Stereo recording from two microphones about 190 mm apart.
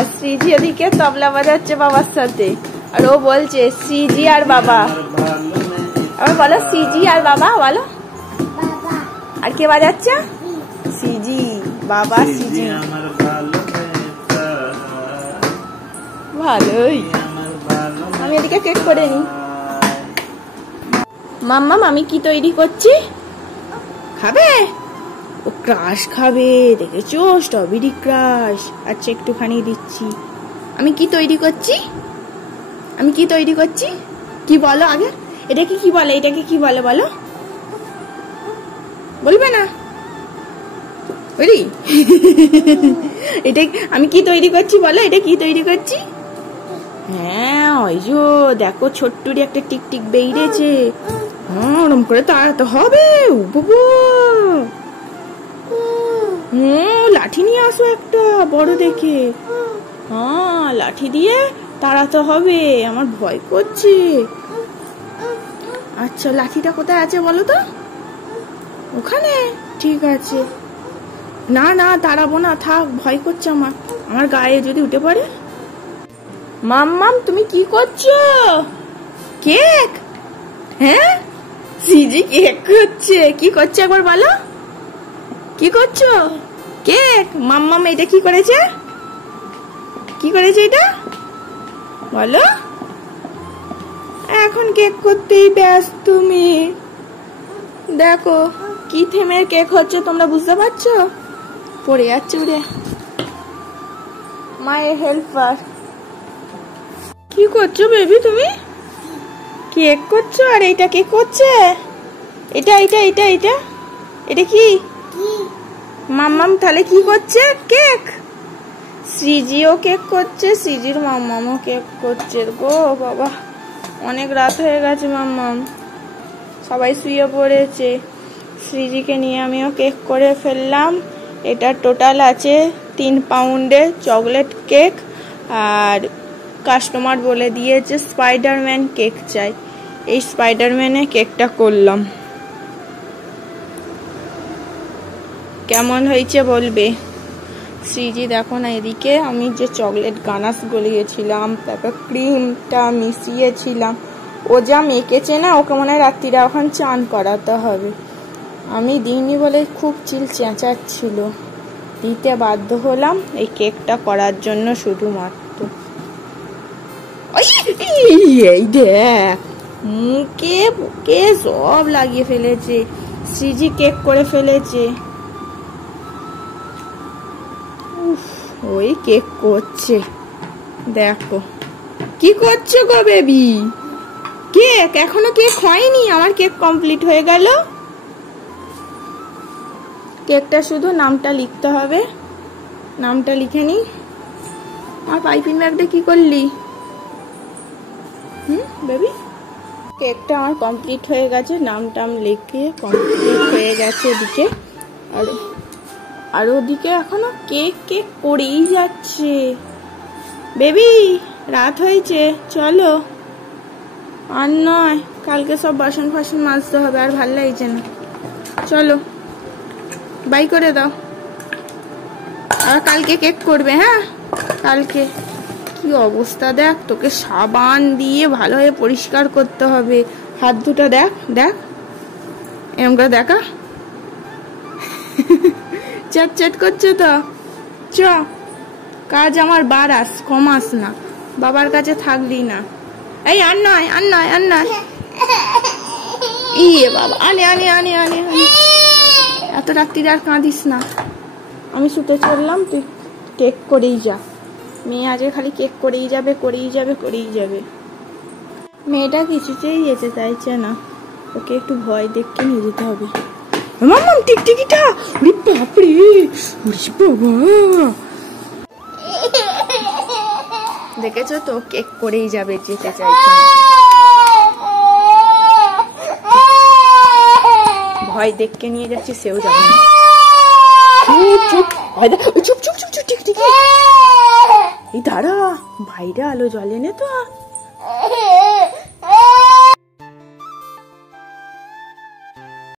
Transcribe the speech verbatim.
শ্রীজি এদিকে তবলা বাজাচ্ছে বাবার সাথে, আর ও বলছে শ্রীজি আর বাবা। আবার বলো শ্রীজি আর বাবা বলো। আর কে বাজাচ্ছে? শ্রীজি, বাবা শ্রীজি। ভালোই। আমি এদিকে কেক করে নি। মাম্মাম আমি কি তৈরি করছি? খাবে? ও ক্রাশ খাবে, দেখেছো? Strawberry crush. আচ্ছা একটুখানি দিচ্ছি। আমি কি তৈরি করছি? আমি কি তৈরি করছি কি বলো আগে? এটাকে কি বলে? এটাকে কি বলে বলো? বলবে না? এটা আমি কি তৈরি করছি বলো? এটা কি তৈরি করছি? হ্যাঁ ওই যে দেখো ছোট্টুরি একটা টিকটিক বেরিয়েছে। হ্যাঁ ওরম করে তাড়াতে হবে। হুম লাঠি নিয়ে আসো একটা বড় দেখে। হ্যাঁ লাঠি দিয়ে তাড়াতে হবে। আমার ভয় করছে। আচ্ছা লাঠিটা কোথায় আছে বলো তো? ওখানে? ঠিক আছে। না না তাড়াবো না, থাক, ভয় করছে আমার। আমার গায়ে যদি উঠে পড়ে। মাম্মাম তুমি কি করছো? কেক? হ্যাঁ শ্রীজি কেক করছে। কি করছে একবার বলো? কি করছো? কেক। মাম্মাম এটা কি করেছে? কি করেছে এটা বলো? এখন কেক করতেই ব্যস্ত তুমি। দেখো কি থিমের কেক হচ্ছে তোমরা বুঝতে পারছো? পড়ে যাচ্ছে উড়ে। মায়ের হেল্পার। কি করছো বেবি তুমি? কেক করছো? আর এইটা কে করছে? এটা এটা এটা এটা এটা কি? মাম্মাম তাহলে কি করছে? কেক। শ্রীজিও কেক করছে, শ্রীজির মাম্মামও কেক করছে। গো বাবা অনেক রাত হয়ে গেছে। মাম্মাম সবাই শুয়ে পড়েছে। শ্রীজিকে নিয়ে আমিও কেক করে ফেললাম। এটা টোটাল আছে তিন পাউন্ডের চকলেট কেক। আর কাস্টমার বলে দিয়েছে স্পাইডারম্যান কেক চাই। এই স্পাইডারম্যানে কেকটা করলাম। কেমন হয়েছে বলবে। শ্রীজি দেখো না এদিকে আমি যে চকলেট গানাশ গলিয়েছিলাম তারপর ক্রিমটা মিশিয়েছিলাম, ও যা মেখেছে না, ওকে মনে হয় রাত্রিরা ওখানে চান করাতে হবে। আমি দিইনি বলে খুব চিল চেঁচাচ্ছিল, দিতে বাধ্য হলাম এই কেকটা করার জন্য শুধুমাত্র। এই দেখ মুখে বুকে সব লাগিয়ে ফেলেছে। শ্রীজি কেক করে ফেলেছে। ওই কেক করছে দেখো। কি করছো গো বেবি? কেক এখনো কেক হয়নি। আমার কেক কমপ্লিট হয়ে গেল। কেকটা শুধু নামটা লিখতে হবে। নামটা লিখে নি। আর পাইপিং ব্যাগটা কি করলি? হুম বেবি কেকটা আমার কমপ্লিট হয়ে গেছে। নাম টাম লিখে কমপ্লিট হয়ে গেছে এদিকে। আর আর ওদিকে এখনো কেক কেক করেই যাচ্ছে। বেবি রাত হয়েছে, চলো। আর নয়, কালকে সব বাসন ফাসন মাজতে হবে। আর ভাল লাগছে না, চলো বাই করে দাও। আর কালকে কেক করবে। হ্যাঁ কালকে। কি অবস্থা দেখ, তোকে সাবান দিয়ে ভালোভাবে পরিষ্কার করতে হবে। হাত দুটো দেখ দেখ এরকম করে দেখা। চ্যাট চ্যাট করছো তো। চ কাজ আমার বাড়াস কমাস না, বাবার কাছে থাকলি না। এই আর নয় আর নয় আর নয়। ইয়ে বাবা আনে আনে আনে আনে এত রাত্রিরে আর কাঁদিস না। আমি শুতে চললাম, তুই কেক করেই যা। মেয়ে আজকে খালি কেক করেই যাবে করেই যাবে করেই যাবে। মেয়েটা কিছুতেই যেতে চাইছে না, ওকে একটু ভয় দেখে নিয়ে যেতে হবে। মাম্মাম টিকটিকিটা, ওরে বাপরে, ওরে বাবা। দেখেছো তো কেক করেই যাবে, যেতে চাইছে। ভয় দেখে নিয়ে যাচ্ছি, সেও যাবে। চুপ চুপ চুপ চুপ চুপ টিকটিকি। এই দাঁড়া, বাইরে আলো জ্বলে না তো।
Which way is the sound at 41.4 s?
50° left (ahead or behind).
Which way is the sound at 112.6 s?
5° left (ahead or behind).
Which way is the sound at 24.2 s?
45° left (ahead or behind).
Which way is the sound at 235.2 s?
55° left (ahead or behind).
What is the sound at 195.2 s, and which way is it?
A woman's voice, 65° left (ahead or behind).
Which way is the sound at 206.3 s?
25° left (ahead or behind).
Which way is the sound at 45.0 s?
35° left (ahead or behind).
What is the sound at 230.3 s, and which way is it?
A woman's voice, 40° left (ahead or behind).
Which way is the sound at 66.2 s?
55° left (ahead or behind).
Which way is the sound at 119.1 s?
10° left (ahead or behind).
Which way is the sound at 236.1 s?
60° left (ahead or behind).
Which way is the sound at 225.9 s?
55° left (ahead or behind).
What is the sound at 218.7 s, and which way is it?
A woman's voice, 50° left (ahead or behind).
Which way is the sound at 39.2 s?
40° left (ahead or behind).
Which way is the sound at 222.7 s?
50° left (ahead or behind).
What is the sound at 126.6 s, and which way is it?
A woman's voice, 15° left (ahead or behind).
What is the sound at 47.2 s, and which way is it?
Speech, 30° left (ahead or behind).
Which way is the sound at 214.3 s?
20° left (ahead or behind).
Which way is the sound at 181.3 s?
40° left (ahead or behind).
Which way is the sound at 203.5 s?
40° left (ahead or behind).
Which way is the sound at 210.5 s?
40° left (ahead or behind).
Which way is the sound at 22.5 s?
30° left (ahead or behind).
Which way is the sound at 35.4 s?
30° left (ahead or behind).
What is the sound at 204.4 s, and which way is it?
A woman's voice, 35° left (ahead or behind).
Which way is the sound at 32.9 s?
45° left (ahead or behind).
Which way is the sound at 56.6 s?
40° left (ahead or behind).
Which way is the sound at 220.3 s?
50° left (ahead or behind).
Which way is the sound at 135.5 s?
5° right (ahead or behind).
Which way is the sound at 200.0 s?
15° left (ahead or behind).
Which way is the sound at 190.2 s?
20° left (ahead or behind).